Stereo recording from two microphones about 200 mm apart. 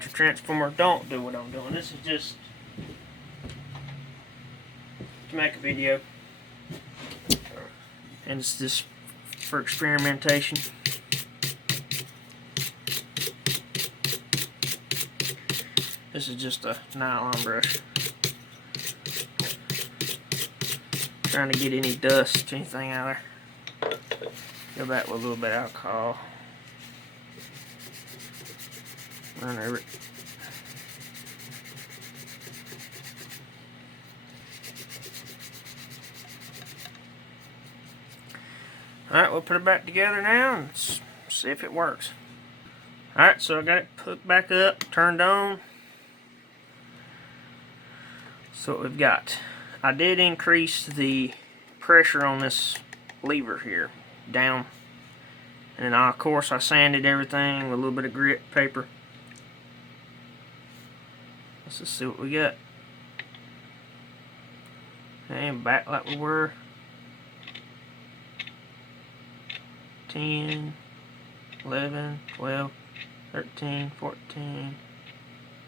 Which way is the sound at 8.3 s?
20° right (ahead or behind).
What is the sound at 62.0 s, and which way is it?
Speech, 10° right (ahead or behind).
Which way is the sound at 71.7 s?
15° right (ahead or behind).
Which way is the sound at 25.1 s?
20° right (ahead or behind).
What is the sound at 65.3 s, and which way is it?
Speech, 15° right (ahead or behind).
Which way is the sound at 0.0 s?
10° right (ahead or behind).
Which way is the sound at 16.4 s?
30° right (ahead or behind).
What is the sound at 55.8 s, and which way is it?
Speech, 15° right (ahead or behind).